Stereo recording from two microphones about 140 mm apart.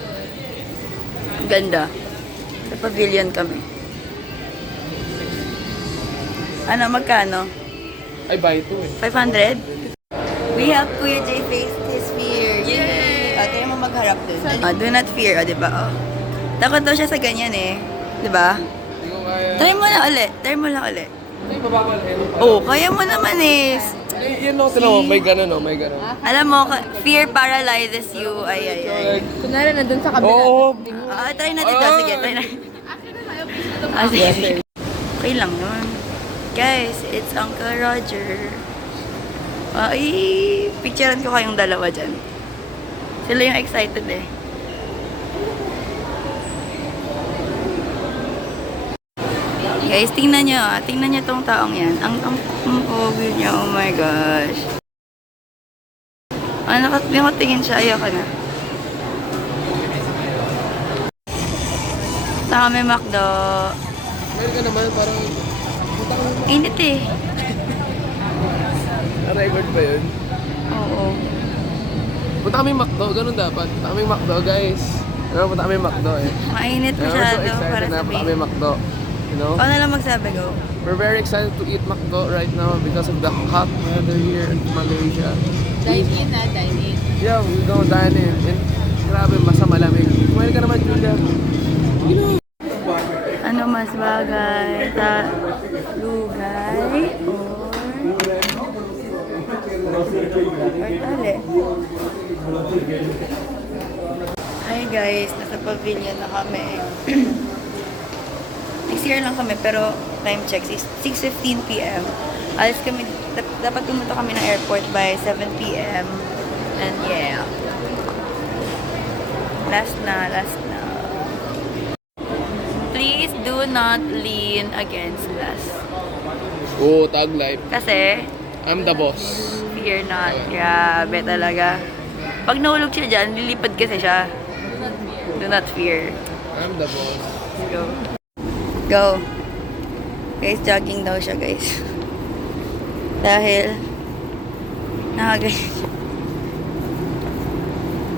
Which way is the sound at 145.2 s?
15° right (ahead or behind).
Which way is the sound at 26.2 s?
15° right (ahead or behind).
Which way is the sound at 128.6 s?
90° right.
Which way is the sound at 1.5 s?
5° right (ahead or behind).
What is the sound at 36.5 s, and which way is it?
Speech, centre (ahead or behind).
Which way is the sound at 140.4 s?
20° right (ahead or behind).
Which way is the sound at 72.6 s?
40° left (ahead or behind).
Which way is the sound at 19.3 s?
50° right (ahead or behind).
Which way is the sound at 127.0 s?
90° right.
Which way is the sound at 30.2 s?
90° right.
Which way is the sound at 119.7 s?
10° right (ahead or behind).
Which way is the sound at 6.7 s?
15° right (ahead or behind).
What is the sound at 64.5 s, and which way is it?
Speech, 90° left.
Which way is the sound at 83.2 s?
30° right (ahead or behind).